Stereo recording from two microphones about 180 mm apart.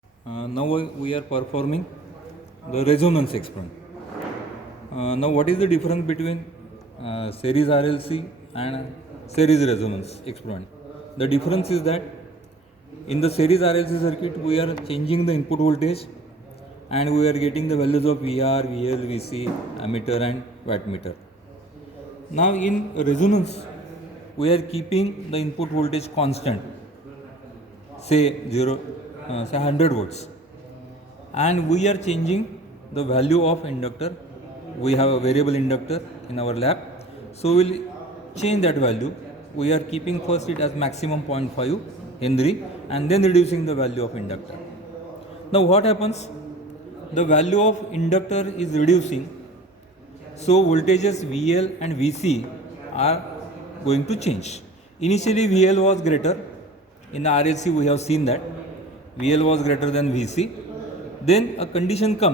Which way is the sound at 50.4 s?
40° left (ahead or behind).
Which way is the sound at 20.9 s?
35° left (ahead or behind).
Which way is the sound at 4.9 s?
35° left (ahead or behind).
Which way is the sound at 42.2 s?
35° left (ahead or behind).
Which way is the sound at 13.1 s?
35° left (ahead or behind).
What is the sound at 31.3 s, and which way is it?
A man's voice, 40° left (ahead or behind).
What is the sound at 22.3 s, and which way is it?
A man's voice, 40° left (ahead or behind).